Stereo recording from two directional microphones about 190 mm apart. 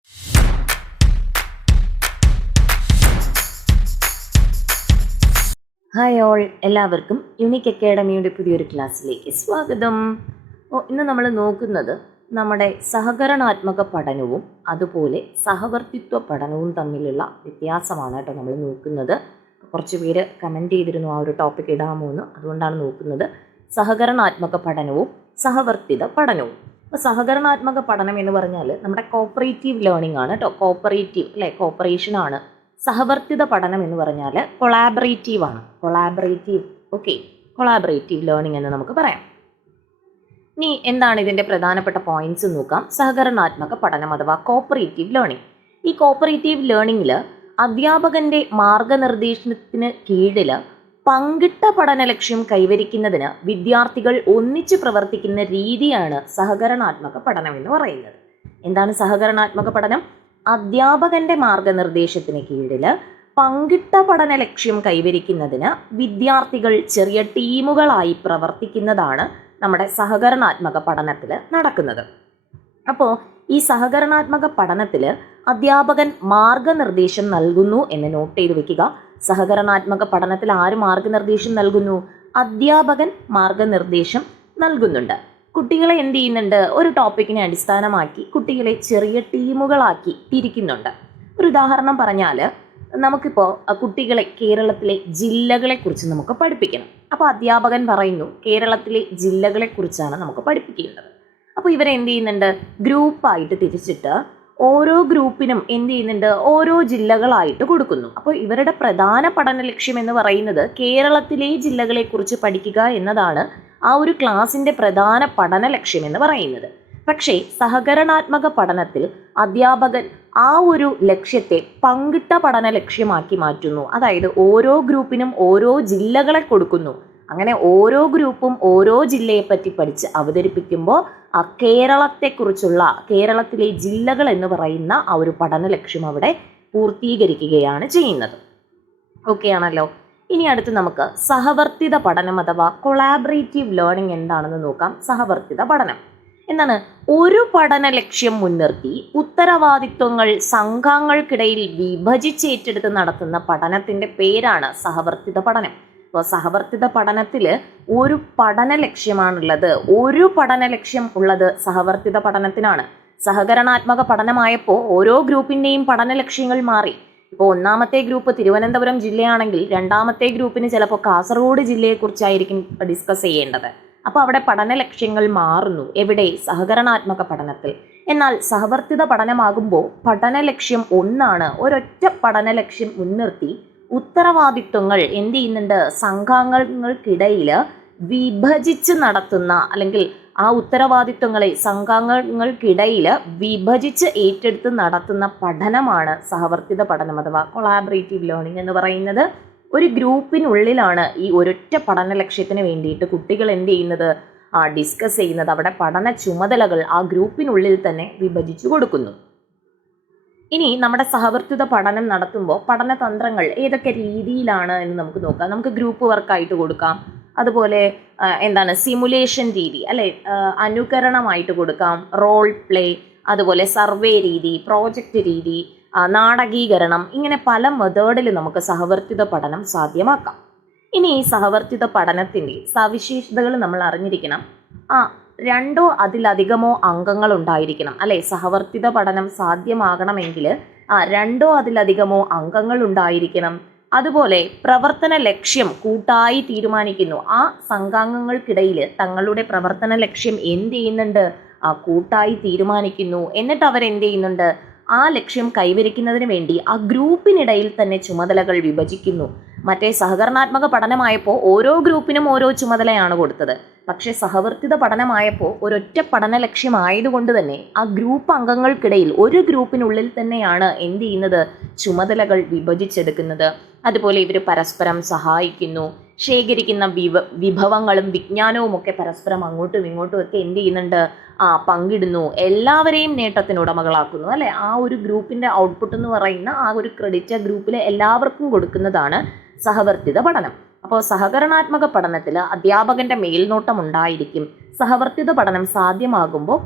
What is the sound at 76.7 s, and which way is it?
A woman's voice, 15° right (ahead or behind).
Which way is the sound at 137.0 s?
10° right (ahead or behind).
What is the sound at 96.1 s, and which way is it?
A woman's voice, 25° right (ahead or behind).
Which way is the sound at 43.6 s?
15° right (ahead or behind).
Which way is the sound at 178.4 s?
15° right (ahead or behind).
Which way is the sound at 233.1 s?
15° right (ahead or behind).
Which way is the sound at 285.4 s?
5° right (ahead or behind).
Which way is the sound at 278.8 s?
20° right (ahead or behind).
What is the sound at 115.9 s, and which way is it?
A woman's voice, centre (ahead or behind).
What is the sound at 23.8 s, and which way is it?
A woman's voice, centre (ahead or behind).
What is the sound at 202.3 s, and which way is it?
A woman's voice, 20° right (ahead or behind).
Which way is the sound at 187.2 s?
20° right (ahead or behind).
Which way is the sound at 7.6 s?
5° right (ahead or behind).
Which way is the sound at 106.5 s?
Centre (ahead or behind).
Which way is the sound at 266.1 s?
10° right (ahead or behind).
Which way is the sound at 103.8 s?
25° right (ahead or behind).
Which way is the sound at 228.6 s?
10° right (ahead or behind).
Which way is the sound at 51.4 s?
10° right (ahead or behind).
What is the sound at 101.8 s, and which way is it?
A woman's voice, centre (ahead or behind).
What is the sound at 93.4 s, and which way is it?
A woman's voice, 10° right (ahead or behind).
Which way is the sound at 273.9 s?
10° right (ahead or behind).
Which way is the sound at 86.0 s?
10° right (ahead or behind).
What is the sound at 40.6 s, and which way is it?
A woman's voice, 5° right (ahead or behind).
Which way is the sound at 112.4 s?
15° right (ahead or behind).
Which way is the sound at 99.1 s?
20° left (ahead or behind).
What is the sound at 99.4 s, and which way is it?
A woman's voice, 5° right (ahead or behind).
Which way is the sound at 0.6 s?
Centre (ahead or behind).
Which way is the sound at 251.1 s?
20° right (ahead or behind).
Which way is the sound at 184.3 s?
Centre (ahead or behind).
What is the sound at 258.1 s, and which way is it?
A woman's voice, centre (ahead or behind).